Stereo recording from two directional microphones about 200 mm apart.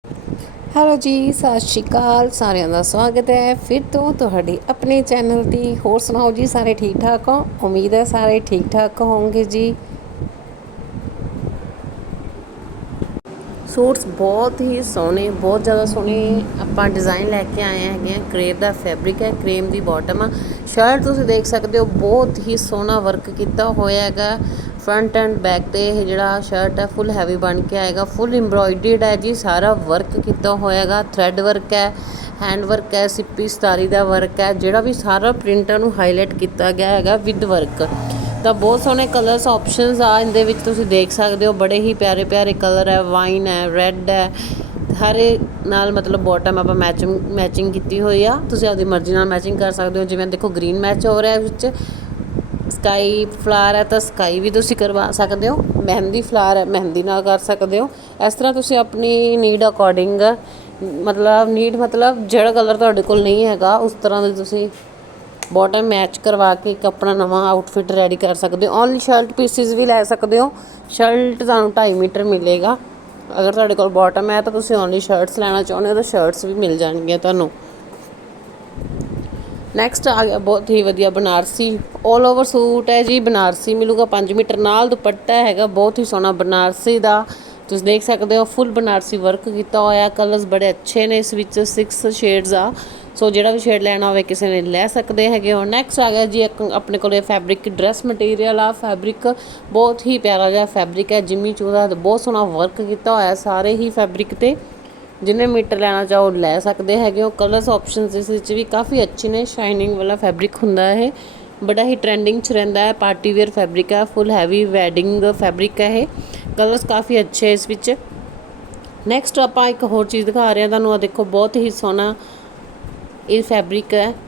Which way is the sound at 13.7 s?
10° right (ahead or behind).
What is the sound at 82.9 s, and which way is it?
A woman's voice, 30° right (ahead or behind).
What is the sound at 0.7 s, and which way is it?
A woman's voice, 40° right (ahead or behind).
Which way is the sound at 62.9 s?
25° right (ahead or behind).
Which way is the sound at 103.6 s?
20° right (ahead or behind).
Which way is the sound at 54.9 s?
25° right (ahead or behind).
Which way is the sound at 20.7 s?
15° right (ahead or behind).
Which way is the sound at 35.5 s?
45° right (ahead or behind).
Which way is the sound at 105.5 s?
5° right (ahead or behind).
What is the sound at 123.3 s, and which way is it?
A woman's voice, 30° right (ahead or behind).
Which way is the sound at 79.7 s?
15° right (ahead or behind).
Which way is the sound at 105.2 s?
20° right (ahead or behind).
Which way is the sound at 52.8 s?
30° right (ahead or behind).